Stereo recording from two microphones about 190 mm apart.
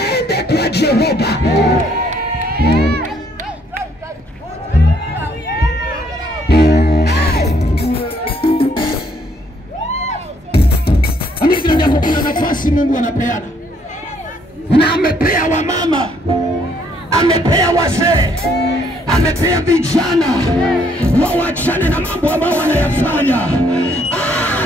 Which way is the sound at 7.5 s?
30° left (ahead or behind).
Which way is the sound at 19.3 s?
15° right (ahead or behind).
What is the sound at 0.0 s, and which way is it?
Music, 55° left (ahead or behind).